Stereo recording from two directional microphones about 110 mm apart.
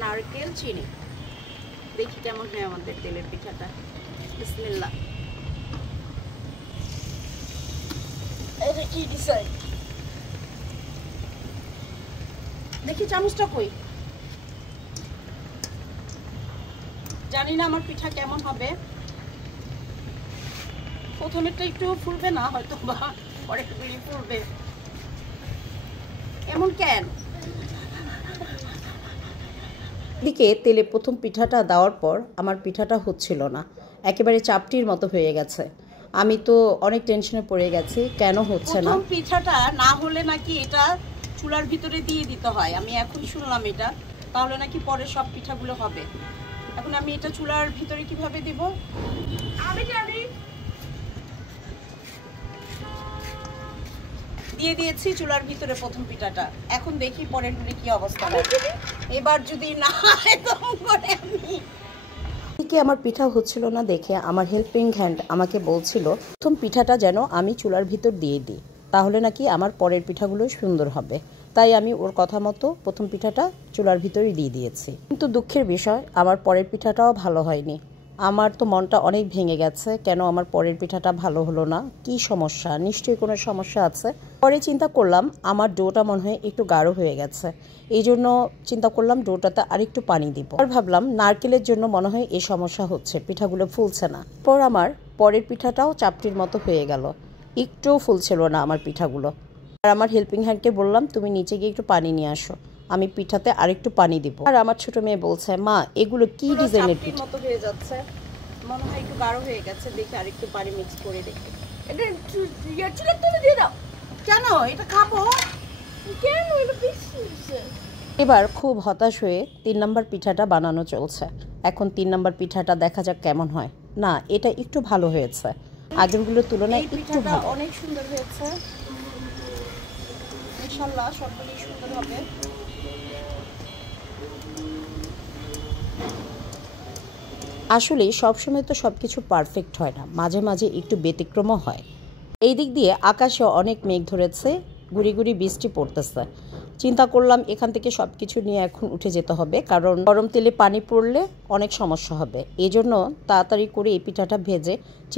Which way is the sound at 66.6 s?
30° left (ahead or behind).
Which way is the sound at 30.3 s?
30° left (ahead or behind).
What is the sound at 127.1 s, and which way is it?
Speech, 30° right (ahead or behind).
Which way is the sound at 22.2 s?
45° right (ahead or behind).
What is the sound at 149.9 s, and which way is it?
Speech, 25° left (ahead or behind).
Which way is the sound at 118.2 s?
40° left (ahead or behind).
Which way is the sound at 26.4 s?
35° right (ahead or behind).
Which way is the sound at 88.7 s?
35° left (ahead or behind).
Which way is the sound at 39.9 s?
50° right (ahead or behind).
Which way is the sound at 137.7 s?
40° left (ahead or behind).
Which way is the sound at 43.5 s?
55° right (ahead or behind).